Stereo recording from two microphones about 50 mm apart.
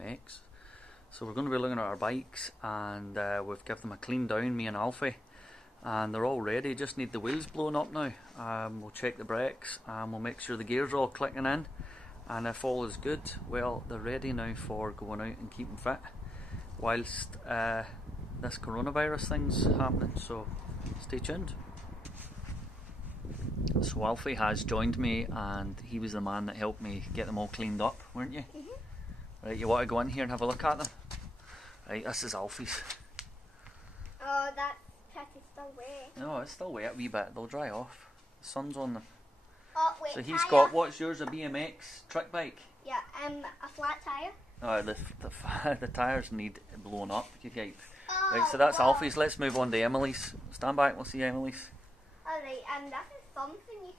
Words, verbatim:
makes. So we're going to be looking at our bikes, and uh, we've given them a clean down, me and Alfie, and they're all ready. Just need the wheels blown up now. Um, we'll check the brakes and we'll make sure the gears are all clicking in, and if all is good, well, they're ready now for going out and keeping fit whilst uh, this coronavirus thing's happening. So stay tuned. So Alfie has joined me, and he was the man that helped me get them all cleaned up, weren't you? Mm-hmm. Right, you want to go in here and have a look at them? Right, this is Alfie's. Oh, that pretty still wet. No, it's still wet a wee bit. They'll dry off. The sun's on them. Oh, wait, so he's tire. got, what's yours, a B M X trick bike? Yeah, um, a flat tyre. Oh, the, the, the tyres need blown up, you guys. Oh, right, so that's oh. Alfie's. Let's move on to Emily's. Stand back, we'll see Emily's. Alright, and this is something you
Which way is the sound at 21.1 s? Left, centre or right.
Centre.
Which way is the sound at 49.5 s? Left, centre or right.
Centre.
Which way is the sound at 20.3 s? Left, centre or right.
Left.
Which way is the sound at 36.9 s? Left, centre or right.
Centre.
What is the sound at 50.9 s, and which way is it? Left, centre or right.
Speech, right.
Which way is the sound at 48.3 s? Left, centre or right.
Centre.